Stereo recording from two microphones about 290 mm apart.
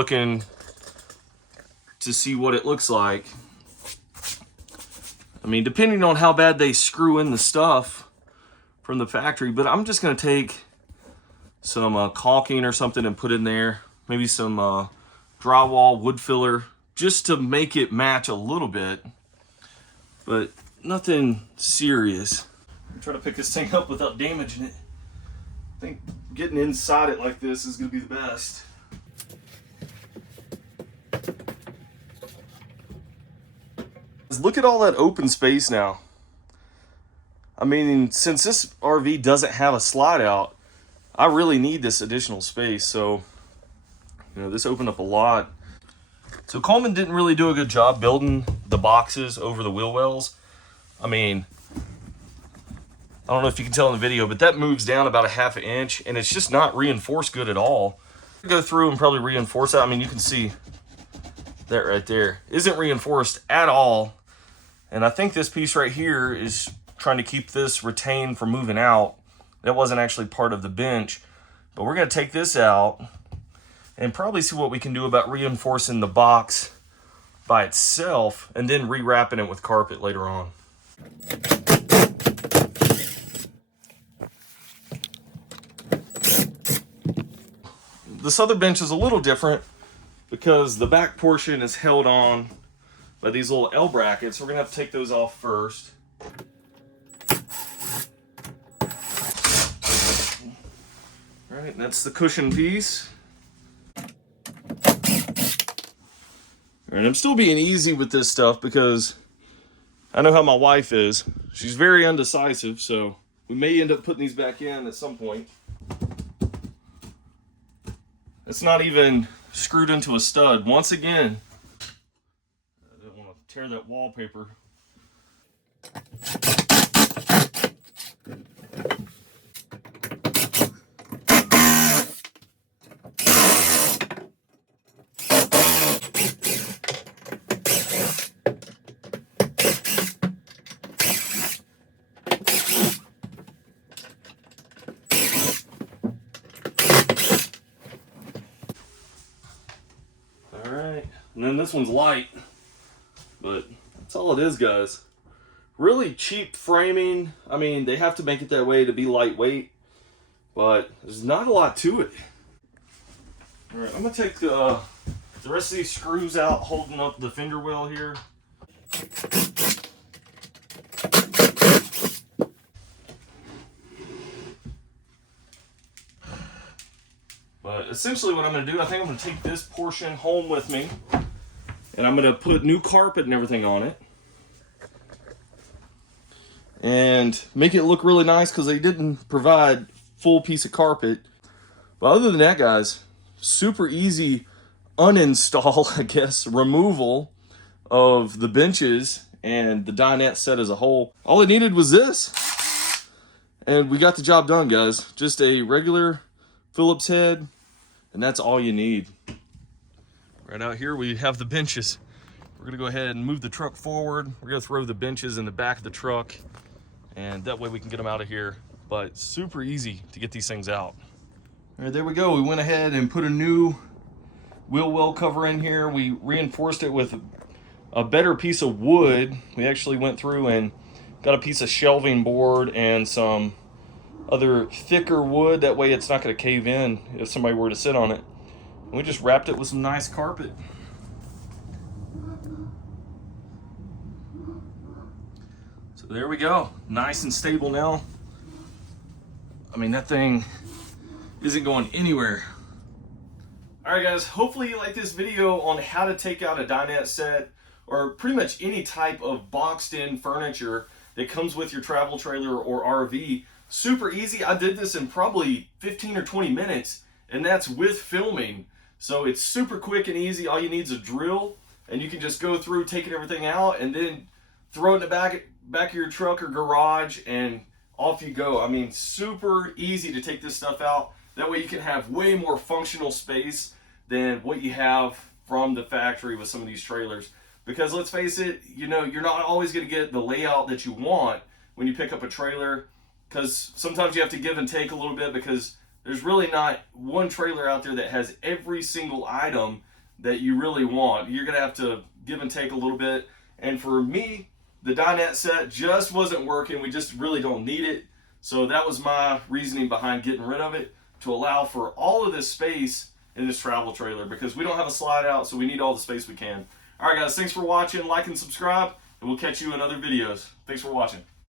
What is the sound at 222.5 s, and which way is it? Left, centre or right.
Speech, centre.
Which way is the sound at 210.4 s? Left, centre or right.
Centre.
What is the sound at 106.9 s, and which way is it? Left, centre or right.
Speech, left.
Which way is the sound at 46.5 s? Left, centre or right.
Centre.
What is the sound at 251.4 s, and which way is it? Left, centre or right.
Speech, centre.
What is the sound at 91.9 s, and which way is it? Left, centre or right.
Speech, right.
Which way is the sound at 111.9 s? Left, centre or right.
Centre.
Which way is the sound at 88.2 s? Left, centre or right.
Centre.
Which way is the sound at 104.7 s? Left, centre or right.
Centre.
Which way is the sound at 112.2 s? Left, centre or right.
Left.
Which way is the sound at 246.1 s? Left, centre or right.
Centre.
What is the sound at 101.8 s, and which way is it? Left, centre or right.
Speech, right.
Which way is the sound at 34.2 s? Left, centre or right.
Centre.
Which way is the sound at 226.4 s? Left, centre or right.
Centre.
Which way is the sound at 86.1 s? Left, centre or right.
Centre.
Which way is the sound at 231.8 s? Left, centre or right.
Centre.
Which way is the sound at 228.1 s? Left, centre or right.
Centre.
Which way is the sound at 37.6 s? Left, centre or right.
Centre.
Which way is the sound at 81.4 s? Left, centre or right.
Centre.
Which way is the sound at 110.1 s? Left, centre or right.
Centre.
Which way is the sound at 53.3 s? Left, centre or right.
Centre.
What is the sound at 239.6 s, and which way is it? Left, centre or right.
Speech, centre.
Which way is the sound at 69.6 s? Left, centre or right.
Centre.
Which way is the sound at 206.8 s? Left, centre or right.
Centre.